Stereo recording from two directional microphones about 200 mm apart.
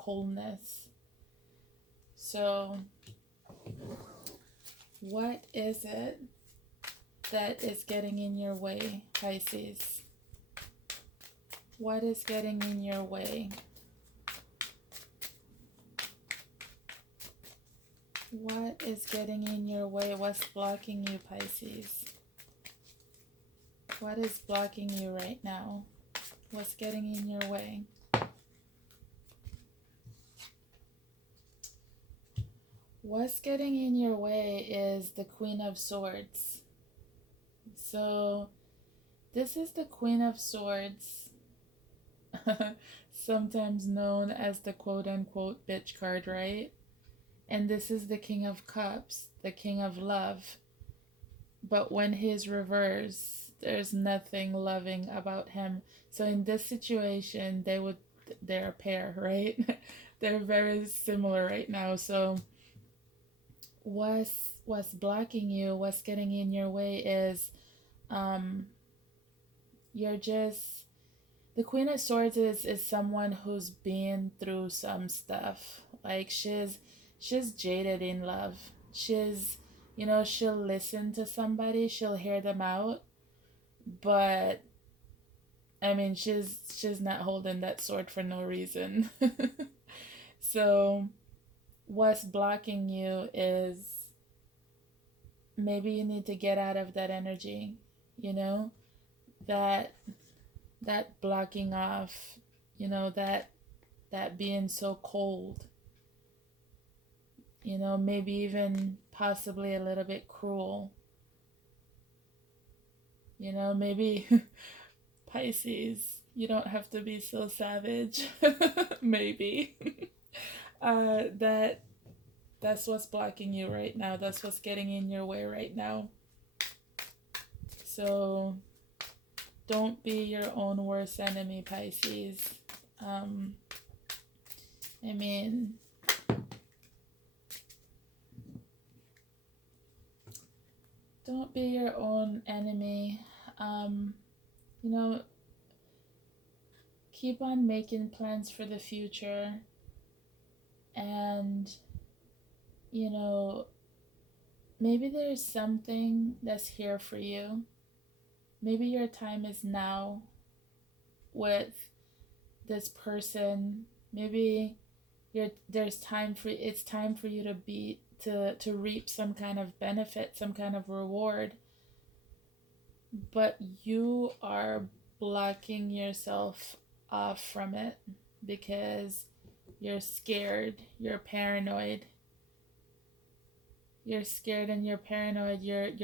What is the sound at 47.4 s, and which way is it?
Speech, 40° right (ahead or behind).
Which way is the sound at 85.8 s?
40° right (ahead or behind).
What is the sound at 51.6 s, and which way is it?
Speech, 45° right (ahead or behind).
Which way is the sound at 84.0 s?
40° right (ahead or behind).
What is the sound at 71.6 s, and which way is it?
Speech, 40° right (ahead or behind).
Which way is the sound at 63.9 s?
45° right (ahead or behind).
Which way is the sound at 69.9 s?
40° right (ahead or behind).